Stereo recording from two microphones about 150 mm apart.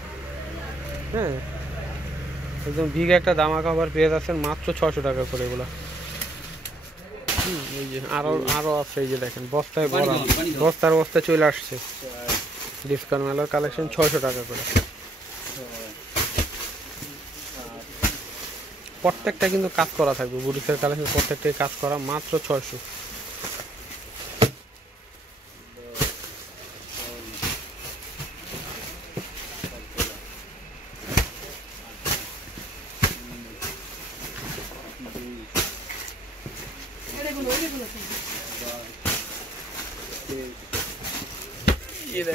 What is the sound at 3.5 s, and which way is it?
Speech, 10° right (ahead or behind).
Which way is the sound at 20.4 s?
15° right (ahead or behind).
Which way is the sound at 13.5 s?
Centre (ahead or behind).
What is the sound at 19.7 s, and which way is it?
Speech, 5° right (ahead or behind).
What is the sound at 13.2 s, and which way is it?
Speech, 15° right (ahead or behind).